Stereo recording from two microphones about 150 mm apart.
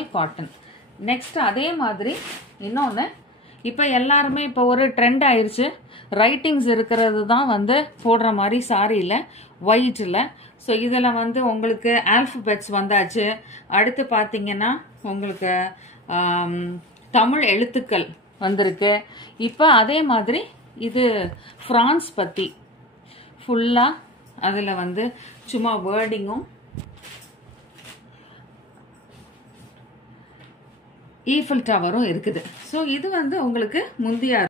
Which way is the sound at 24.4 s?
50° left (ahead or behind).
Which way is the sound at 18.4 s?
30° left (ahead or behind).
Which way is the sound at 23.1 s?
40° left (ahead or behind).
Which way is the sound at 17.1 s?
45° left (ahead or behind).